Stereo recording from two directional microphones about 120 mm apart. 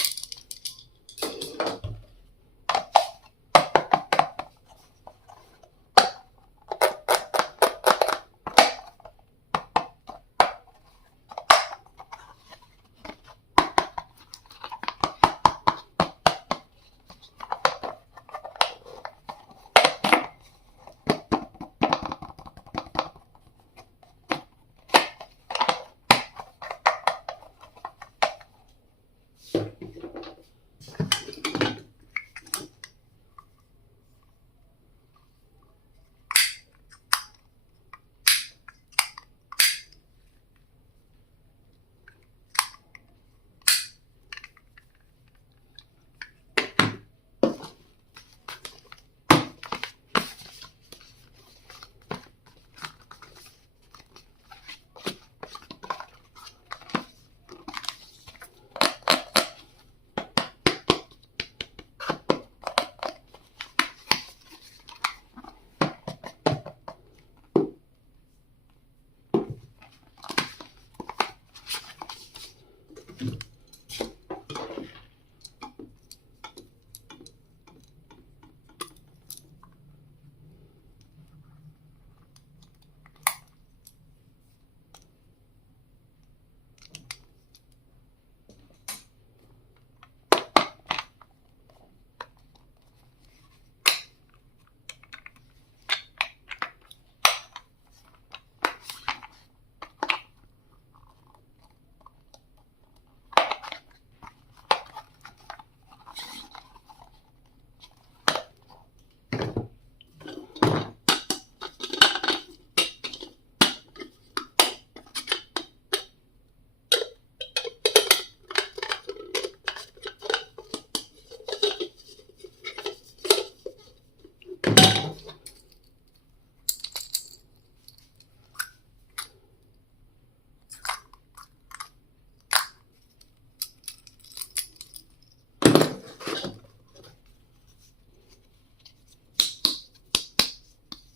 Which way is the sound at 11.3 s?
15° left (ahead or behind).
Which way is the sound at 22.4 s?
20° left (ahead or behind).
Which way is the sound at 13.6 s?
15° left (ahead or behind).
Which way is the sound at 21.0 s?
25° left (ahead or behind).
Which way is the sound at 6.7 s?
30° left (ahead or behind).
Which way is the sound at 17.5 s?
30° left (ahead or behind).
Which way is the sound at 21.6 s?
20° left (ahead or behind).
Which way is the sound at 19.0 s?
15° left (ahead or behind).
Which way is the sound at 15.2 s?
10° left (ahead or behind).